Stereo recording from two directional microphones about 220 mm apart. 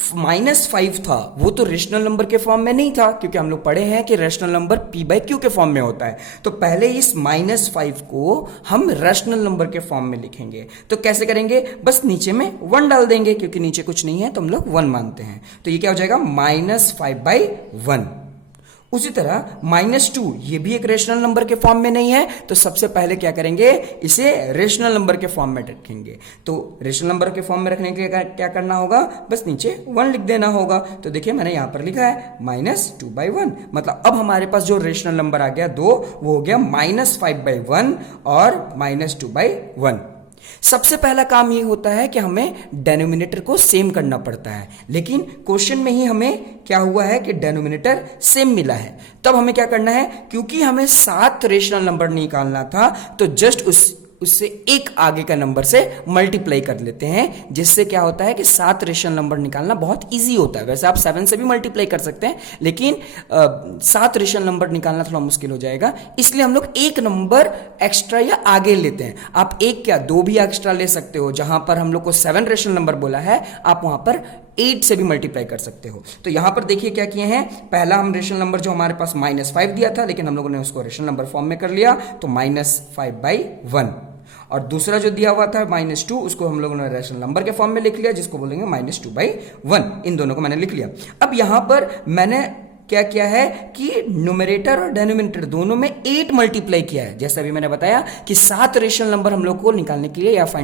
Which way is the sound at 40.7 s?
50° right (ahead or behind).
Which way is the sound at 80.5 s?
45° right (ahead or behind).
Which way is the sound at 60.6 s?
50° right (ahead or behind).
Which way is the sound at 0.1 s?
50° right (ahead or behind).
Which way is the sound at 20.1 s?
45° right (ahead or behind).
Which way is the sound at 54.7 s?
50° right (ahead or behind).